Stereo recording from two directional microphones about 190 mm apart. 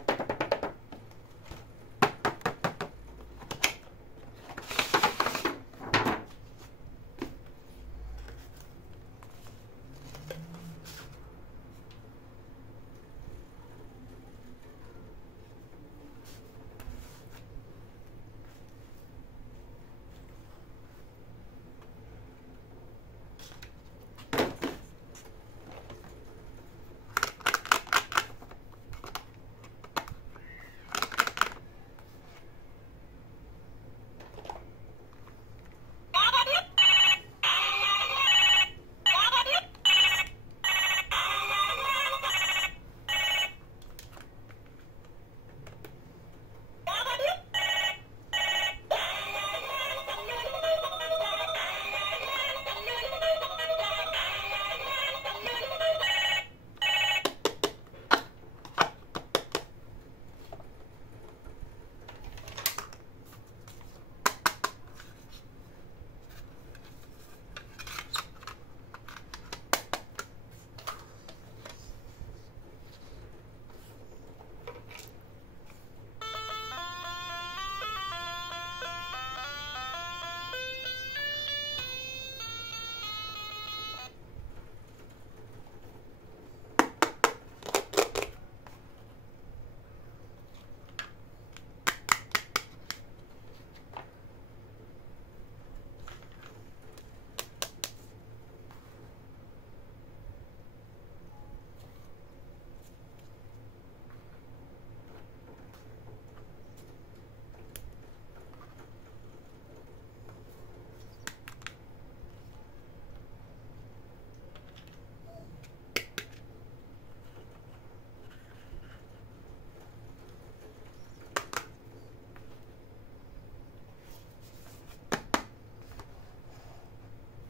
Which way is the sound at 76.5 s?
5° left (ahead or behind).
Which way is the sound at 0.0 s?
20° left (ahead or behind).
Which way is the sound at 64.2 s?
5° left (ahead or behind).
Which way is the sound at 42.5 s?
5° right (ahead or behind).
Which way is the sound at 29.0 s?
10° left (ahead or behind).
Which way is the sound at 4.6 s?
5° left (ahead or behind).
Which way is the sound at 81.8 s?
20° left (ahead or behind).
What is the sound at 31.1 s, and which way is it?
Computer keyboard, centre (ahead or behind).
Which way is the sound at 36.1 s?
15° left (ahead or behind).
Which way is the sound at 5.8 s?
10° left (ahead or behind).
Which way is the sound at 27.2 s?
Centre (ahead or behind).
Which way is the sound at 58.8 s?
15° left (ahead or behind).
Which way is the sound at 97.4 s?
5° left (ahead or behind).